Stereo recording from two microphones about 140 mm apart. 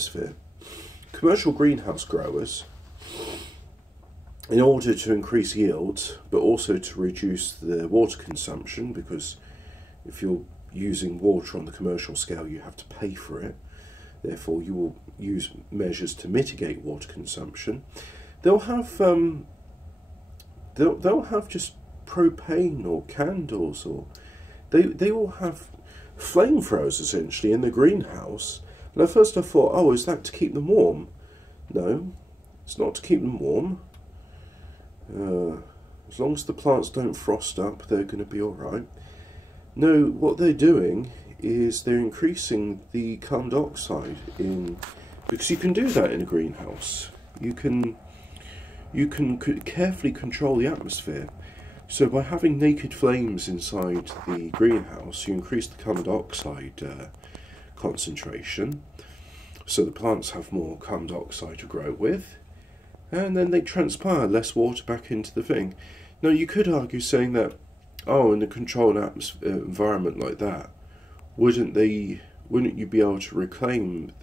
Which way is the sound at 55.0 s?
Centre (ahead or behind).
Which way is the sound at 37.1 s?
25° right (ahead or behind).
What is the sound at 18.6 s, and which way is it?
Speech, 20° right (ahead or behind).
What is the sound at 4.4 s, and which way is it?
Speech, 25° right (ahead or behind).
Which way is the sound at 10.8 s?
15° right (ahead or behind).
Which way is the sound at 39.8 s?
20° right (ahead or behind).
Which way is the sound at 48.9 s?
10° right (ahead or behind).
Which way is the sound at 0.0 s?
25° right (ahead or behind).